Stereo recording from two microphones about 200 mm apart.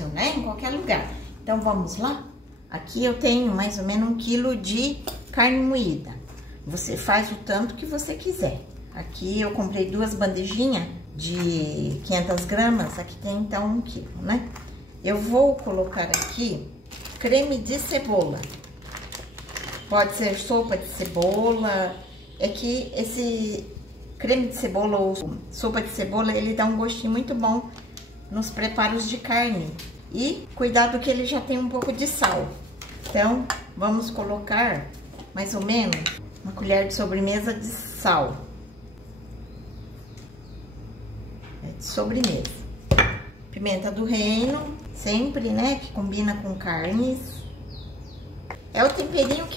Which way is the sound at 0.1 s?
15° right (ahead or behind).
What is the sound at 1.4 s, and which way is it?
A woman's voice, 15° right (ahead or behind).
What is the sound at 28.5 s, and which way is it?
A woman's voice, 15° right (ahead or behind).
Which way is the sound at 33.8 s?
20° right (ahead or behind).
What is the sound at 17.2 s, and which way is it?
A woman's voice, 25° right (ahead or behind).